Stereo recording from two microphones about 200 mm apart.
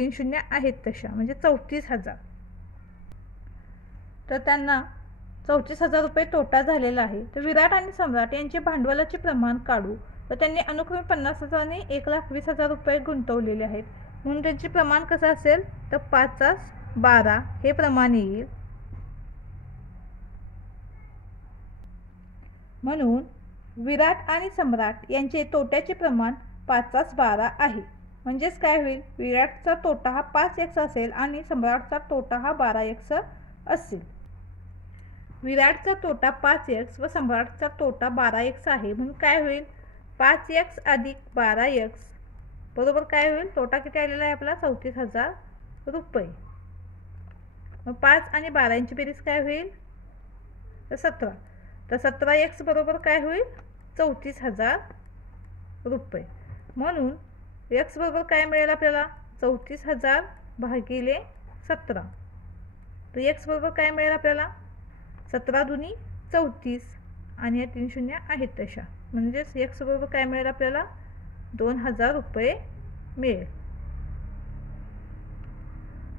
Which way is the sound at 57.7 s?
45° left (ahead or behind).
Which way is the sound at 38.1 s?
35° left (ahead or behind).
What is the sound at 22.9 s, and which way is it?
A woman's voice, 25° left (ahead or behind).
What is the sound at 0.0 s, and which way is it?
A woman's voice, 45° left (ahead or behind).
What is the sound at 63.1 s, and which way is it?
A woman's voice, 45° left (ahead or behind).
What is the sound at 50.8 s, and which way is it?
A woman's voice, 45° left (ahead or behind).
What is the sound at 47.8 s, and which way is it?
A woman's voice, 40° left (ahead or behind).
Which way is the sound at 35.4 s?
35° left (ahead or behind).